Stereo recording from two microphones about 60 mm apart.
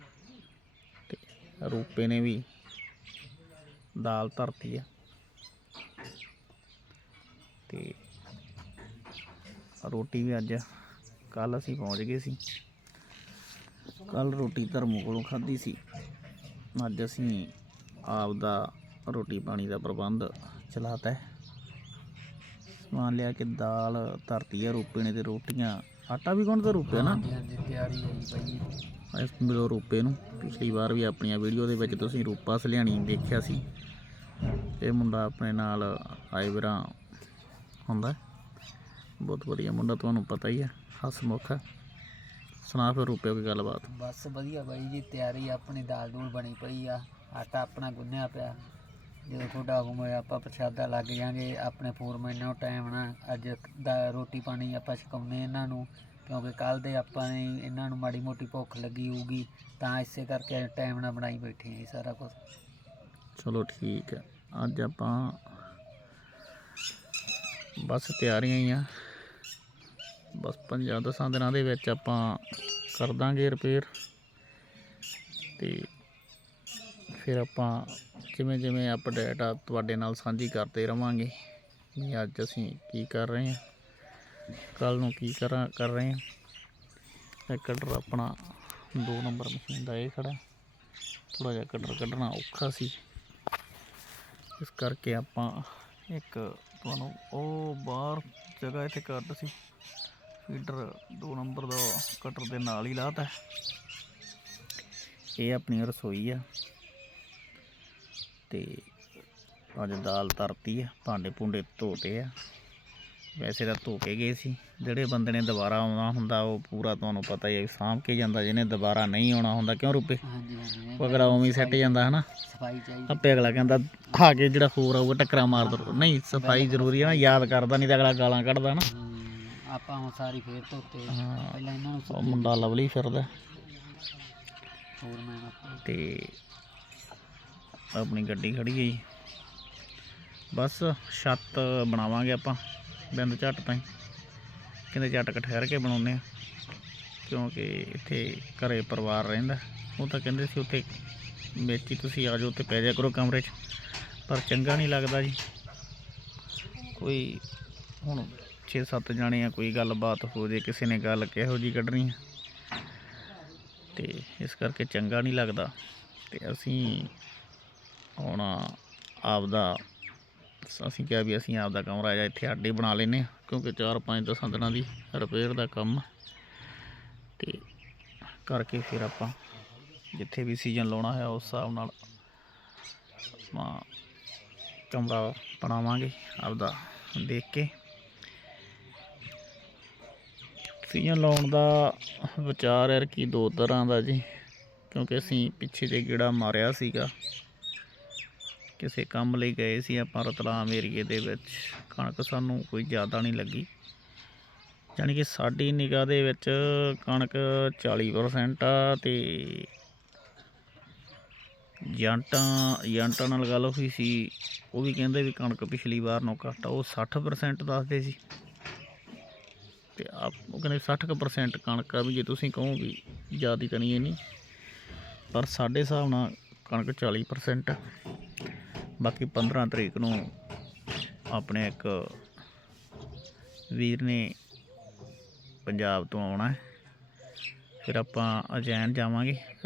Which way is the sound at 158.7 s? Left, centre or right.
Centre.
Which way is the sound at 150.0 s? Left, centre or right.
Right.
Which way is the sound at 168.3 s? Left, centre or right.
Right.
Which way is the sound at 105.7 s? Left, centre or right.
Right.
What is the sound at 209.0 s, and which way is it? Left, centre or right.
Speech, right.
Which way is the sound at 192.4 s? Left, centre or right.
Right.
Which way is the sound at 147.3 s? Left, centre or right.
Centre.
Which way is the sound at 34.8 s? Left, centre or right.
Right.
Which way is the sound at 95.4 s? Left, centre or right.
Centre.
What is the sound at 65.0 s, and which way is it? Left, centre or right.
Speech, right.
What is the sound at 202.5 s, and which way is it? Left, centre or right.
Speech, centre.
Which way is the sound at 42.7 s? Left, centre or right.
Right.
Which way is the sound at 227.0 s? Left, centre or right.
Right.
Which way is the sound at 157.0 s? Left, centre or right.
Centre.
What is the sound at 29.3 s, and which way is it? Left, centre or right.
Speech, right.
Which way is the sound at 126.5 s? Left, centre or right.
Right.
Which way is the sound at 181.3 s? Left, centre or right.
Right.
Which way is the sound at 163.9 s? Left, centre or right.
Centre.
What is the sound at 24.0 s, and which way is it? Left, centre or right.
Speech, right.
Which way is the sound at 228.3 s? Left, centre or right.
Right.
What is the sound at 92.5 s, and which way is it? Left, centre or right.
Speech, centre.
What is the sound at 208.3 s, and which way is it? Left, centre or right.
Speech, right.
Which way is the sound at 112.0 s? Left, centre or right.
Right.